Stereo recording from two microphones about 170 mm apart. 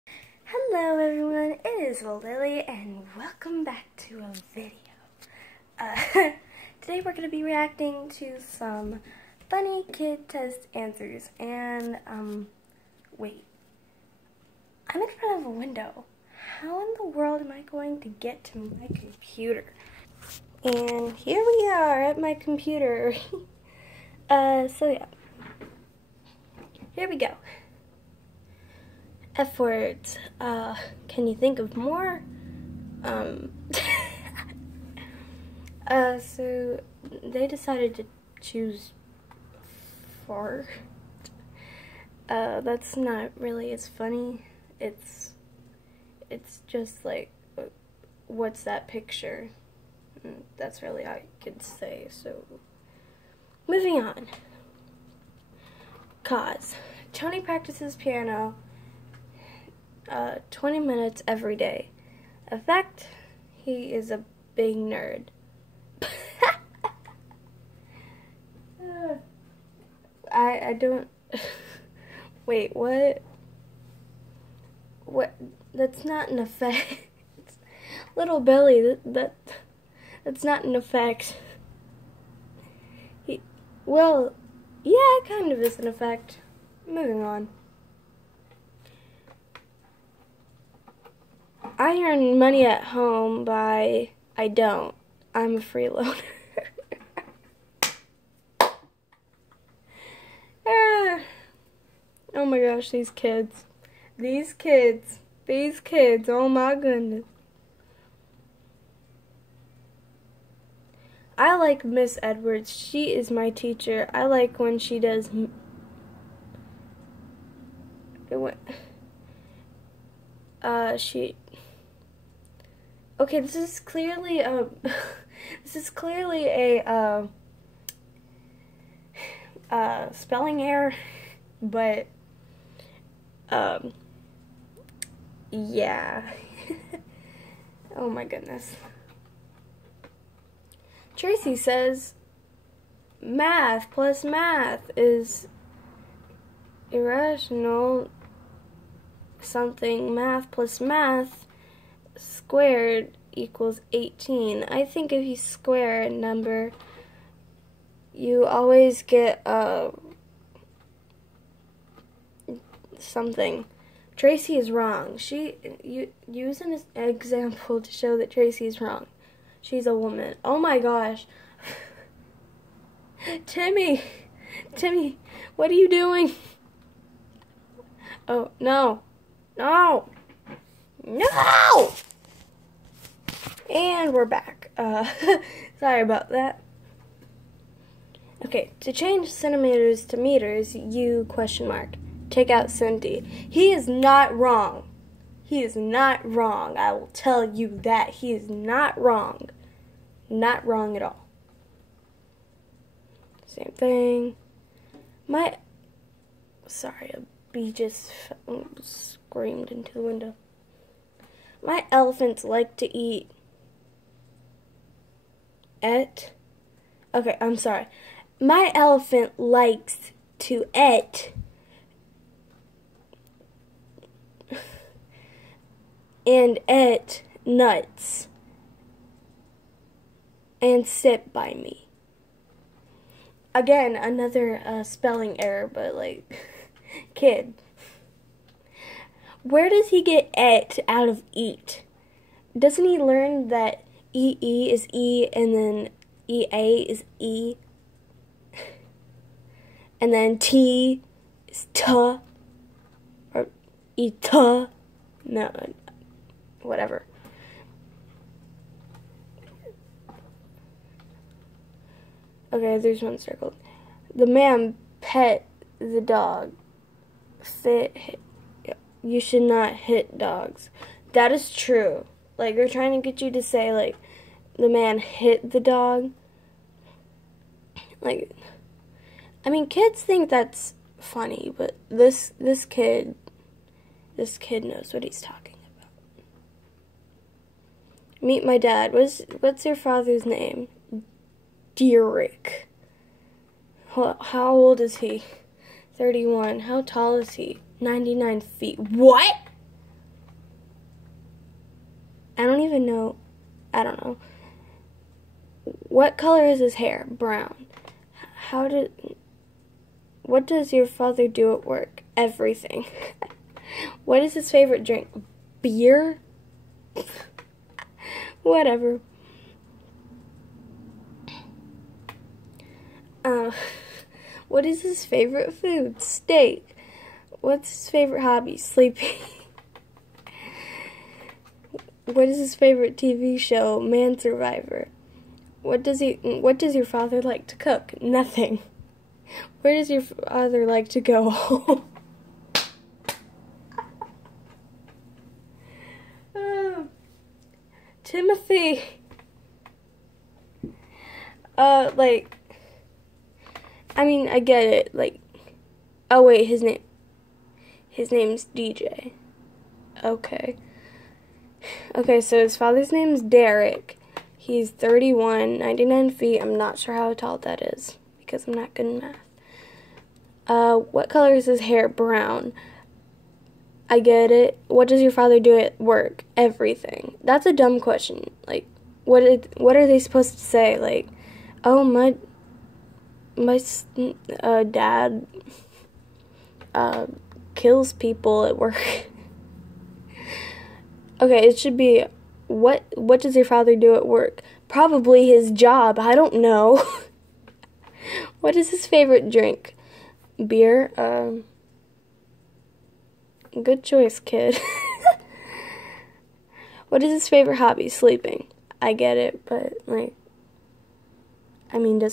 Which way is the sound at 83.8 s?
15° left (ahead or behind).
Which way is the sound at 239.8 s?
10° left (ahead or behind).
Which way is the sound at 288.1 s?
15° left (ahead or behind).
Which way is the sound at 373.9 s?
Centre (ahead or behind).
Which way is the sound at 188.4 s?
10° left (ahead or behind).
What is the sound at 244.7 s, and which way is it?
Speech, 15° left (ahead or behind).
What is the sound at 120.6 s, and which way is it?
Speech, 10° left (ahead or behind).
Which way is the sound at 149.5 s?
10° left (ahead or behind).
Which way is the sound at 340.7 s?
50° left (ahead or behind).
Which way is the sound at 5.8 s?
15° left (ahead or behind).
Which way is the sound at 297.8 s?
20° left (ahead or behind).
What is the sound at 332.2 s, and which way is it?
A woman's voice, 15° left (ahead or behind).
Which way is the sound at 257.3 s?
15° left (ahead or behind).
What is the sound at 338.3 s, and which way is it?
A woman's voice, 15° left (ahead or behind).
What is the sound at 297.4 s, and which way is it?
Speech, 30° left (ahead or behind).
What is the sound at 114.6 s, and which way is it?
Speech, 10° left (ahead or behind).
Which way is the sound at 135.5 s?
Centre (ahead or behind).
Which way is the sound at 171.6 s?
10° right (ahead or behind).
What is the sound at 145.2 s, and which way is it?
Speech, 30° left (ahead or behind).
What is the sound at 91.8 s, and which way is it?
A woman's voice, centre (ahead or behind).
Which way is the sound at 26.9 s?
5° right (ahead or behind).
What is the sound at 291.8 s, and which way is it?
Speech, 10° left (ahead or behind).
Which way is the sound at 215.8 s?
15° left (ahead or behind).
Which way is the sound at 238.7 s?
5° left (ahead or behind).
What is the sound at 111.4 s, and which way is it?
A woman's voice, centre (ahead or behind).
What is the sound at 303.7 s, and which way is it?
Speech, 10° left (ahead or behind).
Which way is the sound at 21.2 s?
20° left (ahead or behind).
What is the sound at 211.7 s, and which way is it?
Speech, 20° left (ahead or behind).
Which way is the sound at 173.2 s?
5° left (ahead or behind).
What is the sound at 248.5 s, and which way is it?
Cough, 15° left (ahead or behind).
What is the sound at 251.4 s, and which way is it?
Whispering, 15° left (ahead or behind).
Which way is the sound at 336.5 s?
20° left (ahead or behind).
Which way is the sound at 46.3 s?
5° right (ahead or behind).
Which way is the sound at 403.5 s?
Centre (ahead or behind).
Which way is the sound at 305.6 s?
10° left (ahead or behind).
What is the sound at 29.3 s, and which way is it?
A woman's voice, centre (ahead or behind).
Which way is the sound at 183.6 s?
5° right (ahead or behind).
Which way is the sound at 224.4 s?
15° left (ahead or behind).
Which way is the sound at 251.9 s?
15° left (ahead or behind).